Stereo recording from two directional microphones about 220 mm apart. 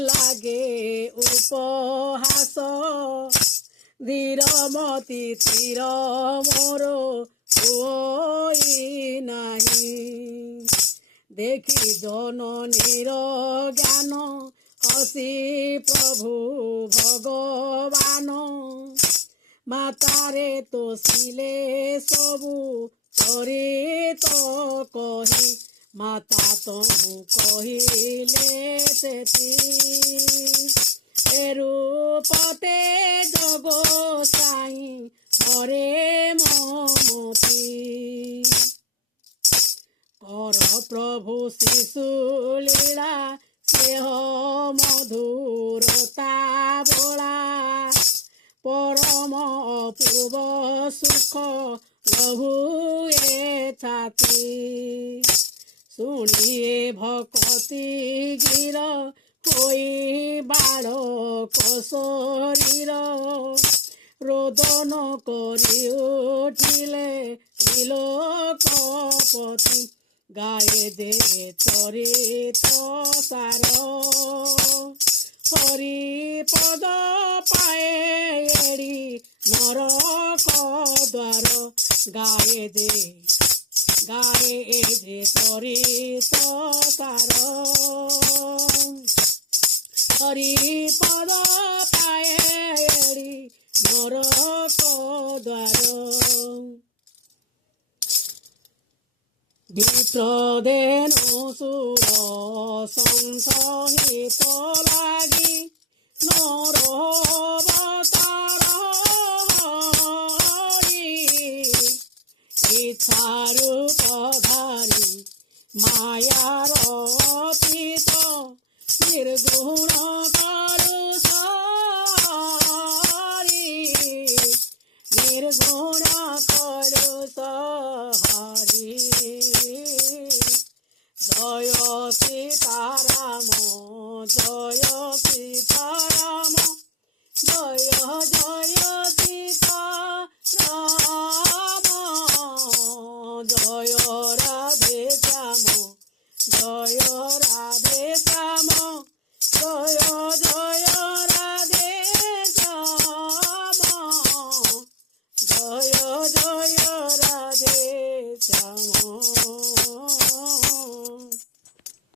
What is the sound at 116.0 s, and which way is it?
Music, 20° right (ahead or behind).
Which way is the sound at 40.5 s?
25° right (ahead or behind).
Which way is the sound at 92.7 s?
20° right (ahead or behind).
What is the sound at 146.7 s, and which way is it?
Music, centre (ahead or behind).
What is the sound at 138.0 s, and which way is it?
Music, 5° right (ahead or behind).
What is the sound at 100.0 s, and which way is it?
Music, 20° right (ahead or behind).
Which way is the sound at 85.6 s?
25° right (ahead or behind).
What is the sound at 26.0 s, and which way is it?
Female singing, 15° right (ahead or behind).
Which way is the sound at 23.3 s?
15° right (ahead or behind).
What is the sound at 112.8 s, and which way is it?
Music, 25° right (ahead or behind).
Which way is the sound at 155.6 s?
Centre (ahead or behind).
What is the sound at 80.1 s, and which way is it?
Music, 25° right (ahead or behind).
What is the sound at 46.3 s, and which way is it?
Music, 20° right (ahead or behind).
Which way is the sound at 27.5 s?
20° right (ahead or behind).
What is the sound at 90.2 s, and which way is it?
Music, 25° right (ahead or behind).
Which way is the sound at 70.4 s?
20° right (ahead or behind).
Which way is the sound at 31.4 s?
20° right (ahead or behind).